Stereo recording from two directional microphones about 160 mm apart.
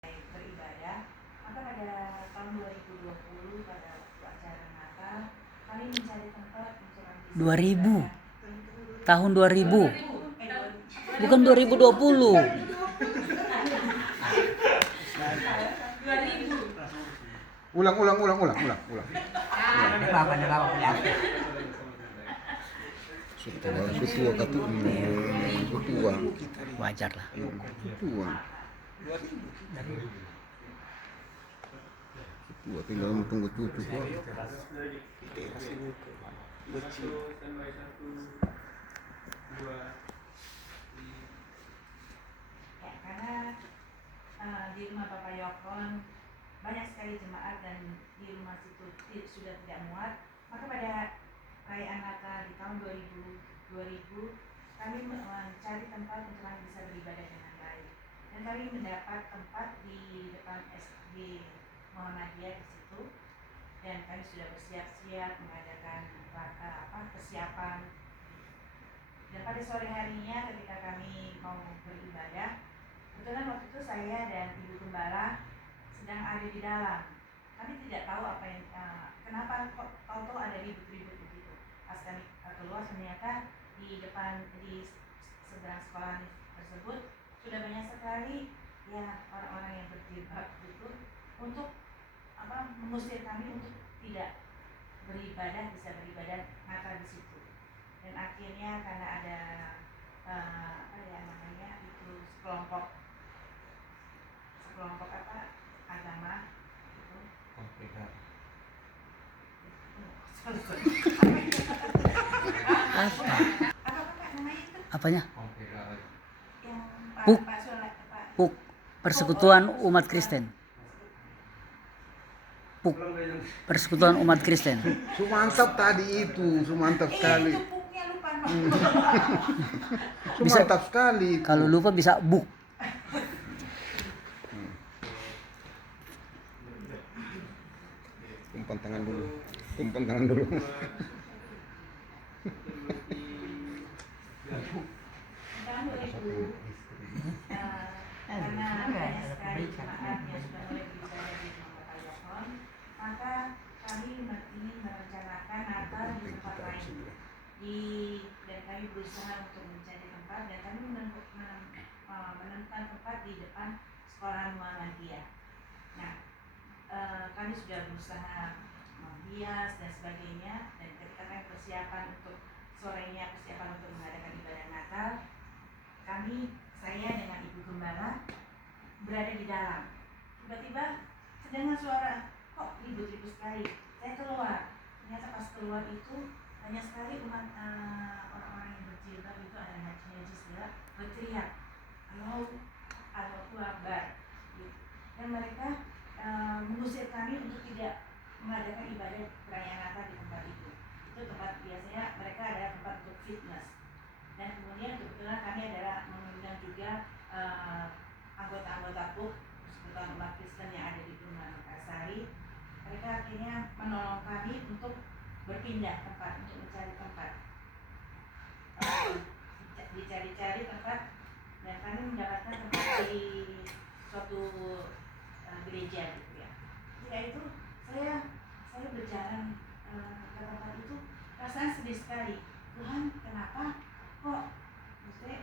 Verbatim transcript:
beribadah, maka pada tahun dua ribu dua puluh pada waktu acara Natal kami mencari tempat untuk dua ribu tahun dua ribu bukan dua ribu dua puluh ulang ulang ulang ulang ulang ulang ketua ketua ketua wajar lah ketua ketua tinggal tunggu cucu kok karena uh, di rumah Bapak Yokon banyak sekali jemaat dan di rumah situ sudah tidak muat, maka pada perayaan Natal di tahun dua ribu kami mencari tempat untuk kami bisa beribadah dengan baik, dan kami mendapat tempat di depan S D Muhammadiyah di situ, dan kami sudah bersiap-siap mengadakan apa persiapan. Dan pada sore harinya ketika kami mau beribadah, kebetulan waktu itu saya dan Ibu Gembala sedang ada di dalam. Kami tidak tahu apa yang uh, kenapa kok tahu-tahu ada ribut-ribut begitu. Pas kami uh, keluar ternyata di depan di seberang sekolah tersebut sudah banyak sekali ya orang-orang yang berjilbab itu untuk apa mengusir kami untuk tidak beribadah, bisa beribadah Natal di situ. Dan akhirnya karena ada uh, apa ya namanya itu sekelompok sekelompok apa agama itu apa apa namanya itu apanya yang Puk Puk Persekutuan Umat Kristen Puk Persekutuan Umat Kristen Sumantap tadi itu Sumantap sekali bisa mantap sekali. Kalau lupa bisa buk. Umpan tangan dulu. Umpan tangan dulu. Karena banyak sekali jemaat yang sudah mulai beribadah di rumah Bapak Yokon, maka kami ingin merencanakan Natal di tempat lain. Di dan kami berusaha untuk mencari tempat dan kami menemukan, menemukan tempat di depan sekolah Muhammadiyah. Nah, e, kami sudah berusaha menghias dan sebagainya, dan ketika kami persiapan untuk sorenya persiapan untuk mengadakan ibadah Natal, kami saya dengan Ibu Gembala berada di dalam. Tiba-tiba terdengar suara kok ribut-ribut sekali. Saya keluar. Ternyata pas keluar itu banyak sekali umat uh, orang-orang yang berjilbab itu ada haji-haji segala berteriak Allahu Akbar, dan mereka uh, mengusir kami untuk tidak mengadakan ibadah perayaan Natal di tempat itu. Itu tempat biasanya mereka ada tempat untuk fitness, dan kemudian kebetulan kami adalah mengundang juga uh, anggota-anggota P U K Persekutuan Umat Kristen yang ada di Perumahan Mekarsari. Mereka akhirnya menolong kami untuk berpindah tempat, untuk mencari tempat, uh, dicari-cari tempat, dan kami mendapatkan tempat di suatu uh, gereja gitu ya. Ketika itu saya saya berjalan uh, ke tempat itu, perasaan sedih sekali. Tuhan, kenapa kok maksudnya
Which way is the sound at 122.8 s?
15° left (ahead or behind).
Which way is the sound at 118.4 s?
20° left (ahead or behind).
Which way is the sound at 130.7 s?
5° left (ahead or behind).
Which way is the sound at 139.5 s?
5° left (ahead or behind).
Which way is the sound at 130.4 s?
20° left (ahead or behind).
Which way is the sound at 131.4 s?
20° left (ahead or behind).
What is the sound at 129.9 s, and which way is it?
Speech, 5° left (ahead or behind).